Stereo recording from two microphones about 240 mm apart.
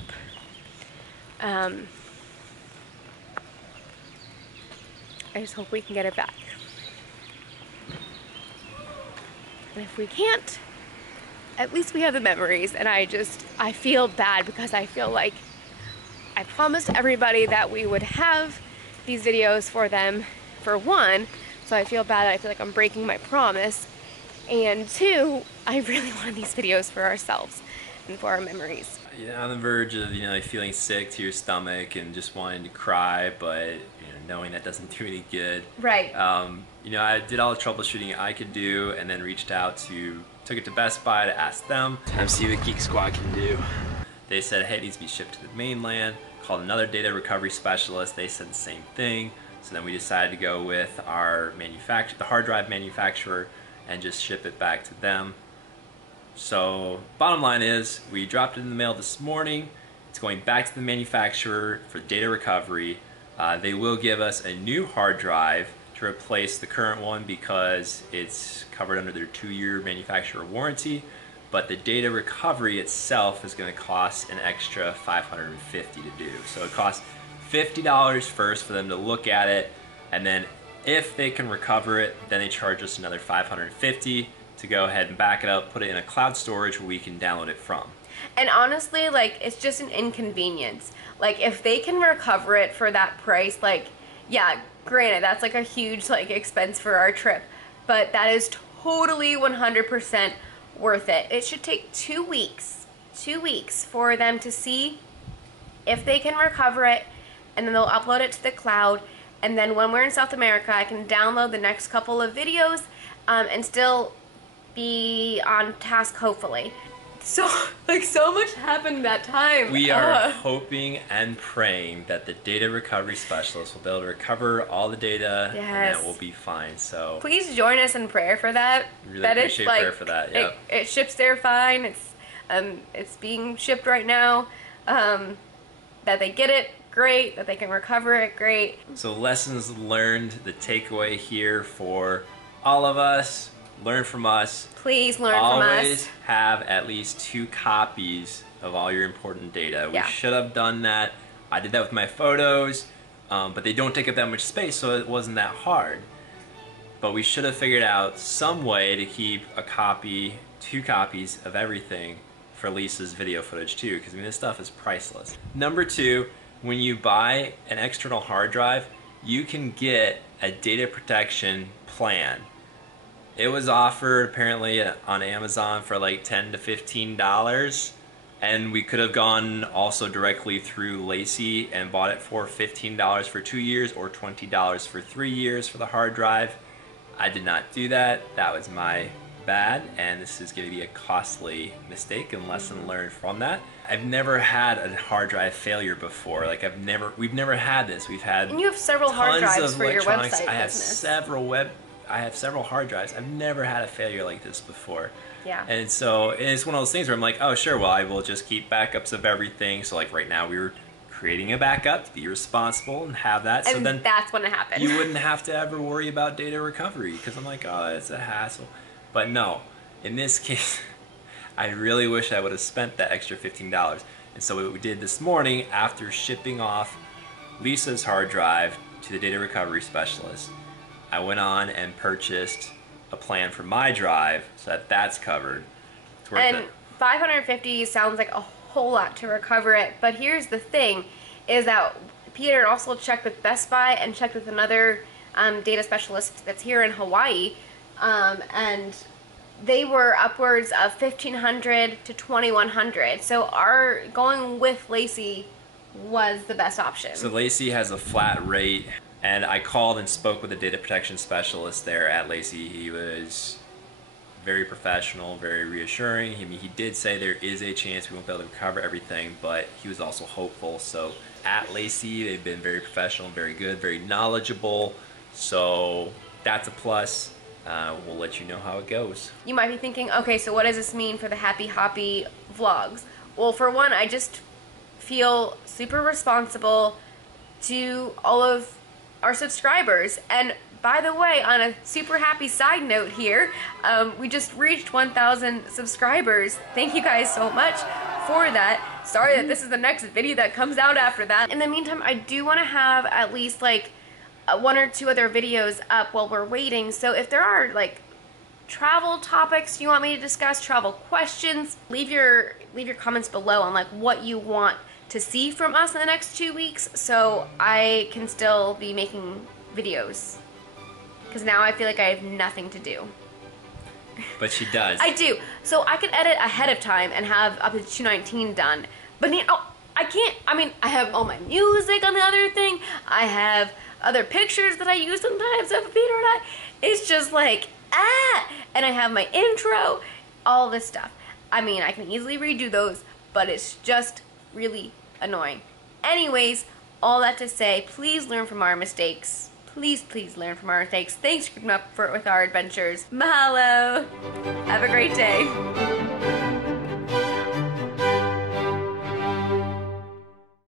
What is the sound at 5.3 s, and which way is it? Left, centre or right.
Speech, centre.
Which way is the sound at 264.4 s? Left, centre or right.
Centre.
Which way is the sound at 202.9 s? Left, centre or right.
Centre.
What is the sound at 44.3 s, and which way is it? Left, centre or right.
Speech, centre.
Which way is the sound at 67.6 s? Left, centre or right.
Centre.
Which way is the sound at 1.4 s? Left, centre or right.
Centre.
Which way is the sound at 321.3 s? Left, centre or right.
Centre.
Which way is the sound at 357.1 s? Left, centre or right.
Centre.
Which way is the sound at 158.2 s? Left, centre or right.
Centre.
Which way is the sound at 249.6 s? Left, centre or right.
Centre.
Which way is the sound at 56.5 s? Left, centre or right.
Centre.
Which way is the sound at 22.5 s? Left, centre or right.
Centre.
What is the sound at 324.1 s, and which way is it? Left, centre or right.
A woman's voice, centre.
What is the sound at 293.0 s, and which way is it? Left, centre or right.
A woman's voice, centre.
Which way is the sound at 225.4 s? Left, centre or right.
Centre.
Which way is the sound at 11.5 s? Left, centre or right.
Centre.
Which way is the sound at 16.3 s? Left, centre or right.
Centre.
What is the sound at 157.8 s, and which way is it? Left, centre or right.
Music, centre.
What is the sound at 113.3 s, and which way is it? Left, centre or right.
A woman's voice, centre.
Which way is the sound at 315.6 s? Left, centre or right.
Centre.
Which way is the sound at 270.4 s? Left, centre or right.
Left.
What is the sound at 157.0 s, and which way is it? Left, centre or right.
Speech, centre.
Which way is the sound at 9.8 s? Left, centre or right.
Centre.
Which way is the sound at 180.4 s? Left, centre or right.
Centre.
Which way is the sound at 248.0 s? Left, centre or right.
Centre.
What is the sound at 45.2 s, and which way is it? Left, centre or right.
Speech, centre.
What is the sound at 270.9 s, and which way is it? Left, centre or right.
A woman's voice, centre.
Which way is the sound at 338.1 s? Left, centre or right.
Centre.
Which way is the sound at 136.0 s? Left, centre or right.
Centre.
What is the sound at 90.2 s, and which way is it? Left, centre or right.
A woman's voice, centre.